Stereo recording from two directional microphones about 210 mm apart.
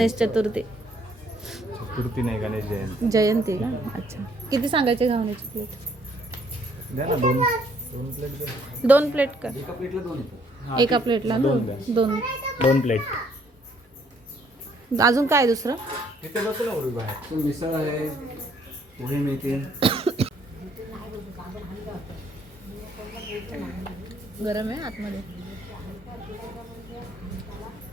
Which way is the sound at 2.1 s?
Centre (ahead or behind).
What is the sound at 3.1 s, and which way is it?
A woman's voice, 15° right (ahead or behind).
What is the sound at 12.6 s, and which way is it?
A child's voice, 35° left (ahead or behind).